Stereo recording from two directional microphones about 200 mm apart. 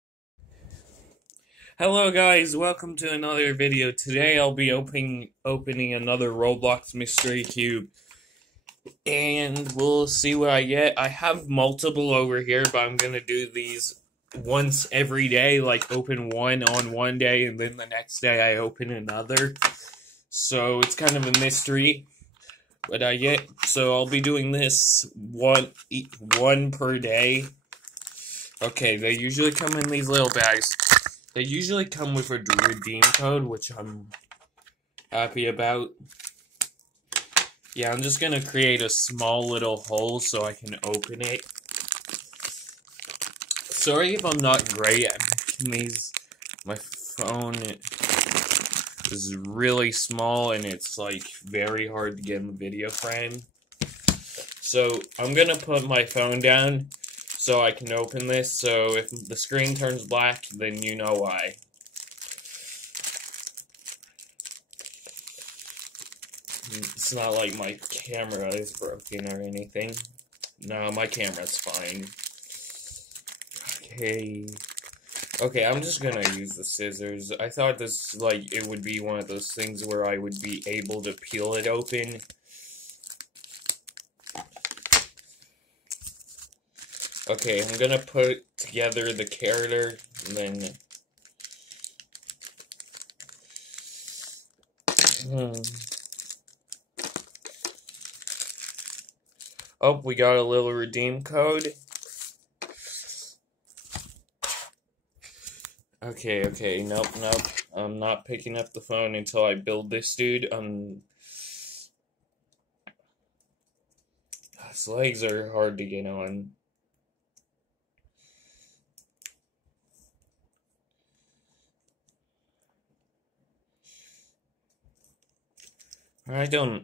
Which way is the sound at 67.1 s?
40° right (ahead or behind).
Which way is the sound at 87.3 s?
30° right (ahead or behind).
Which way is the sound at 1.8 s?
10° left (ahead or behind).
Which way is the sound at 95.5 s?
20° left (ahead or behind).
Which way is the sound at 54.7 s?
35° right (ahead or behind).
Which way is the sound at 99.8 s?
20° right (ahead or behind).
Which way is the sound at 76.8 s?
30° right (ahead or behind).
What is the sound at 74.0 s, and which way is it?
Crumpling, 45° right (ahead or behind).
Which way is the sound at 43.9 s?
5° left (ahead or behind).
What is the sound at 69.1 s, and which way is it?
Speech, 60° right (ahead or behind).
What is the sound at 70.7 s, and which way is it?
Speech, 45° right (ahead or behind).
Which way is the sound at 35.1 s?
Centre (ahead or behind).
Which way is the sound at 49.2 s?
5° left (ahead or behind).